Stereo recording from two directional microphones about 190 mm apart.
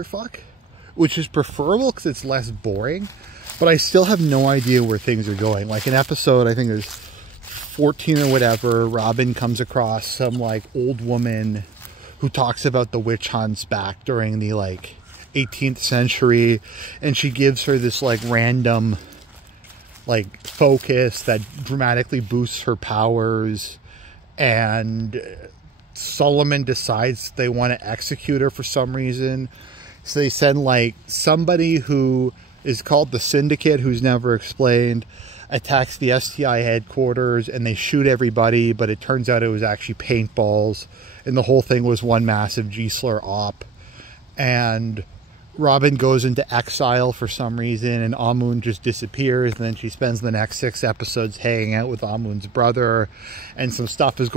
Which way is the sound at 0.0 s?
50° right (ahead or behind).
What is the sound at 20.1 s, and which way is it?
Speech, 45° right (ahead or behind).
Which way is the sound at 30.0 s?
25° right (ahead or behind).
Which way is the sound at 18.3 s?
30° right (ahead or behind).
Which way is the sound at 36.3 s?
40° right (ahead or behind).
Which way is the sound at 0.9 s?
30° right (ahead or behind).